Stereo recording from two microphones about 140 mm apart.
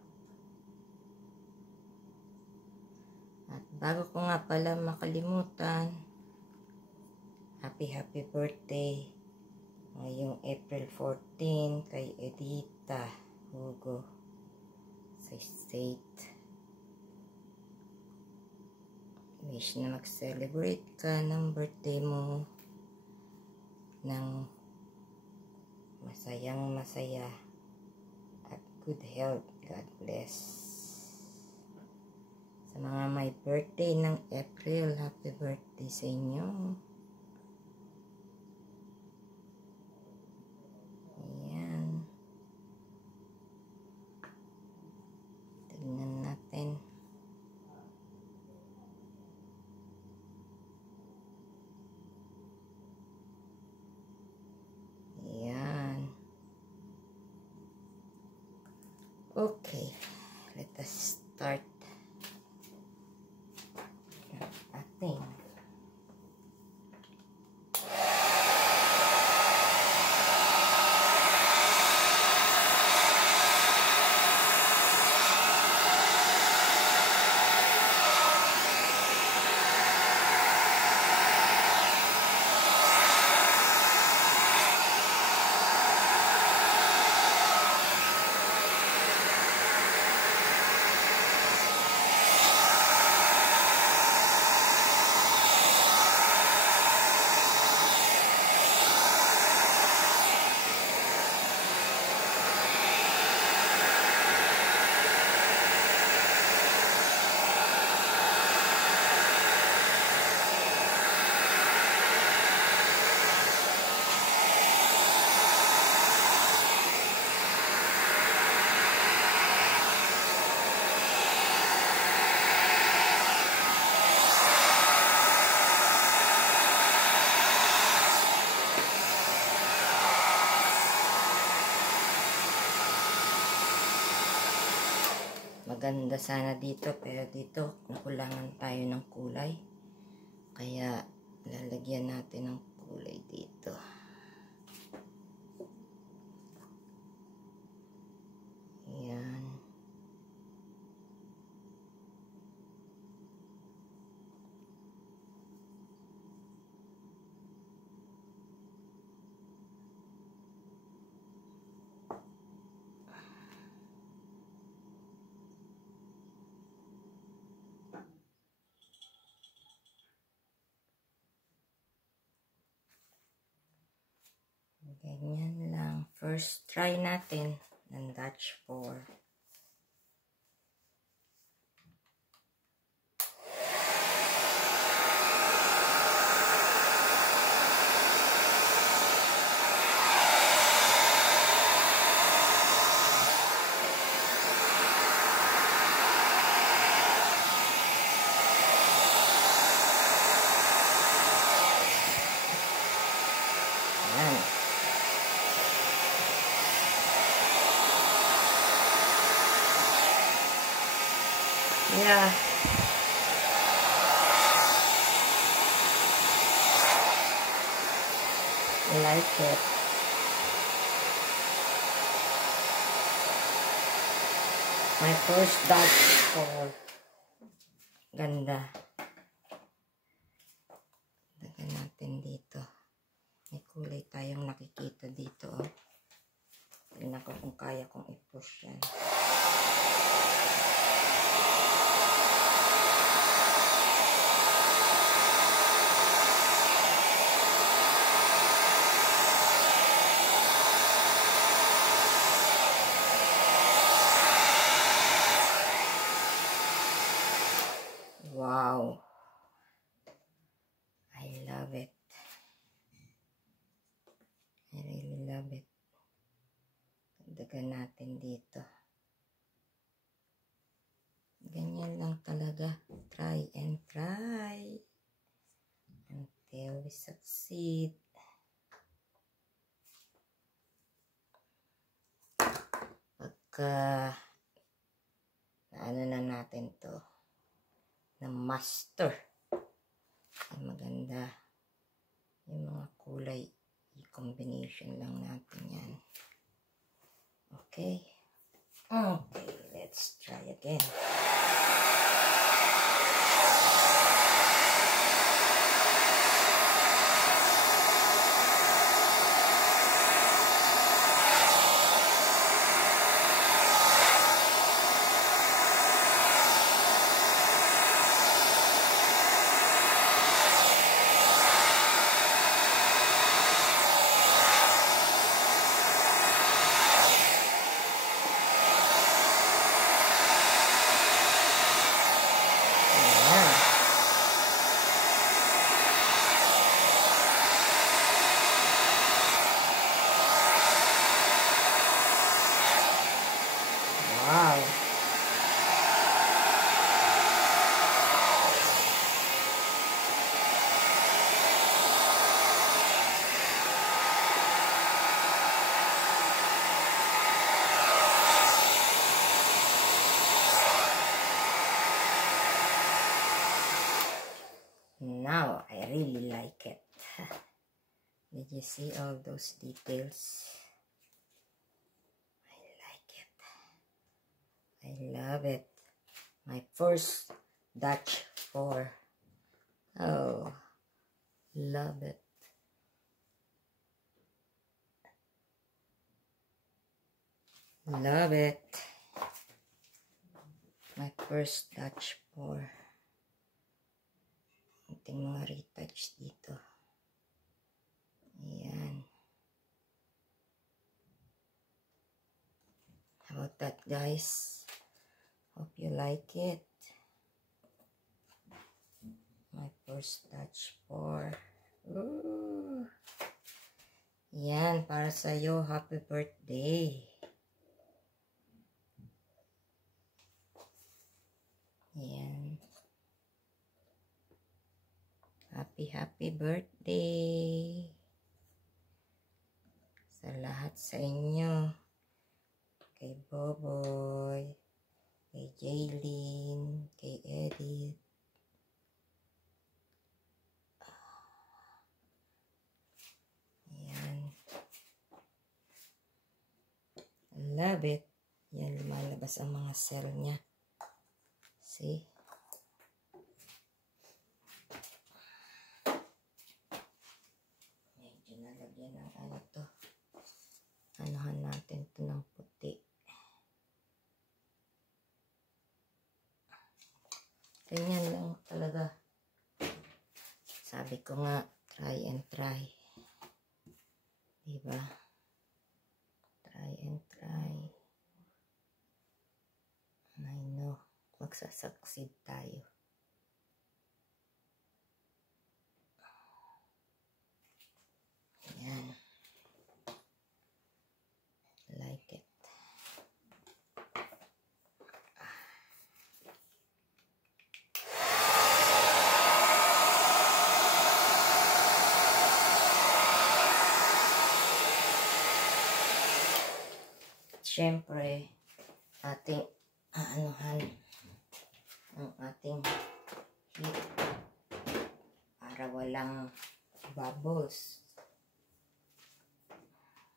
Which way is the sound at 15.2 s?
15° right (ahead or behind).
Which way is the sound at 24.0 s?
25° right (ahead or behind).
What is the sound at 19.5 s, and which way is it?
Speech, 10° right (ahead or behind).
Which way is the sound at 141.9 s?
Centre (ahead or behind).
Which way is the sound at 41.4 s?
Centre (ahead or behind).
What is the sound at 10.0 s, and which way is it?
Speech, 5° left (ahead or behind).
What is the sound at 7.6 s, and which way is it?
Speech, 5° right (ahead or behind).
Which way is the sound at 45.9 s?
Centre (ahead or behind).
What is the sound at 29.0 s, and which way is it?
Speech, 5° left (ahead or behind).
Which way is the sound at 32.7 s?
10° right (ahead or behind).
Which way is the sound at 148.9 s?
Centre (ahead or behind).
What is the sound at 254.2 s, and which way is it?
Hair dryer, 5° right (ahead or behind).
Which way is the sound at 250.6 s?
30° right (ahead or behind).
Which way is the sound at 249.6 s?
45° right (ahead or behind).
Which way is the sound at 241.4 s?
45° right (ahead or behind).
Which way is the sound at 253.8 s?
30° right (ahead or behind).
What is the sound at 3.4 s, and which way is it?
Speech, 25° right (ahead or behind).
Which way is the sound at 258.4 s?
Centre (ahead or behind).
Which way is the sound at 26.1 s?
Centre (ahead or behind).